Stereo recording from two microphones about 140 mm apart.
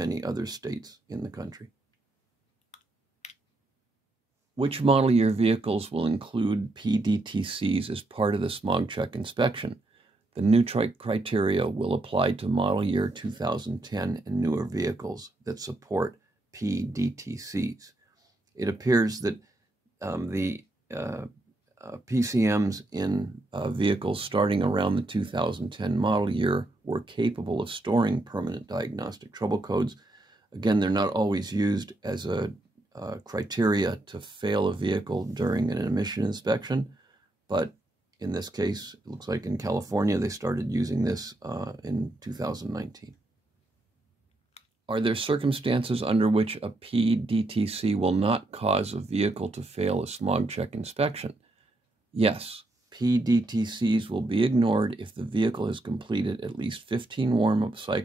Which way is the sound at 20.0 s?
20° right (ahead or behind).